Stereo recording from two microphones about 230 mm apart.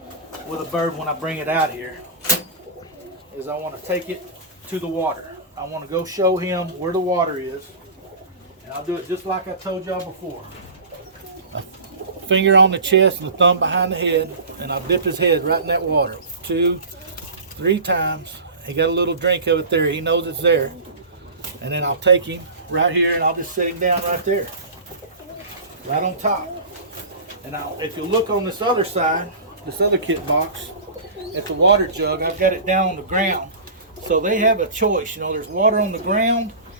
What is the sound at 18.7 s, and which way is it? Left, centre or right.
Speech, right.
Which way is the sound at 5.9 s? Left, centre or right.
Centre.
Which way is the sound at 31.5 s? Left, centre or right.
Right.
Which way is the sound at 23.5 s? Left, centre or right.
Right.